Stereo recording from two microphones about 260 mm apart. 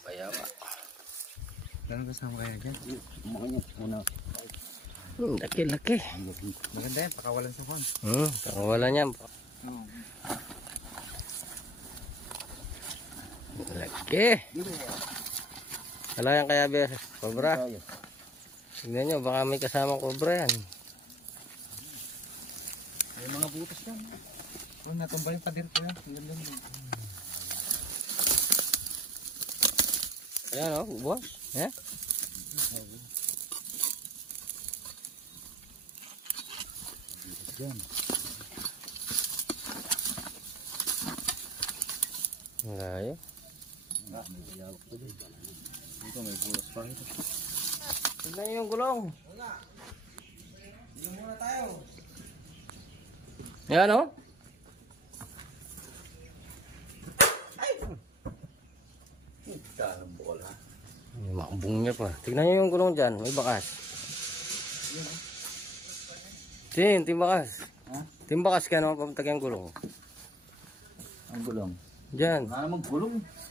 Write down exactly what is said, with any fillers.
Kaya nga. Gano'n kasama kaya dyan? Makanya muna. Oh, laki-laki. Maganda yan, pakawalan sa kwan. Hmm, pakawalan yan. Oh. Laki. Wala yan kaya, Ber? Cobra. Tignan nyo, baka may kasamang cobra yan. May mga butas yan. Oh, natumbay pa din po yan. Ayan o, oh, boss. Eh? Ngayo. Dito may butas pa rin. Tignan nyo yung gulong. Dito muna tayo. Ayan o. Oh. May makabong niya pa. Tignan nyo yung gulong dyan. May bakas. Tin, timbakas. Ha? Timbakas ka naman pagtag yung gulong. Ang gulong? Dyan. Wala namang gulong.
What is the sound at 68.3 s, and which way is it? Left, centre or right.
Speech, centre.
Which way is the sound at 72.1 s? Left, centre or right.
Centre.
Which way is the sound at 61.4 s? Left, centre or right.
Centre.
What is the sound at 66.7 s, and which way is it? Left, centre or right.
Speech, centre.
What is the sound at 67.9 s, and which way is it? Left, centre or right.
Speech, centre.